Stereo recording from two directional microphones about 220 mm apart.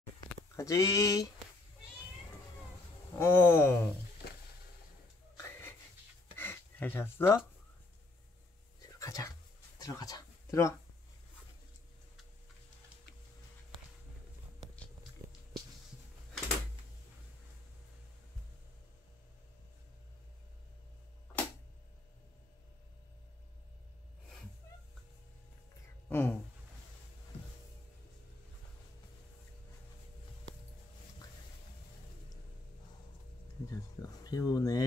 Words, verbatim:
가지. 오. 잘 잤어? 가자. 들어가자. 들어와. 응. 잘 잤어. 피곤해.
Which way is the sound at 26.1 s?
10° left (ahead or behind).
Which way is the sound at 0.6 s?
15° left (ahead or behind).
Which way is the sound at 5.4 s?
10° left (ahead or behind).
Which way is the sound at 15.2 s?
45° right (ahead or behind).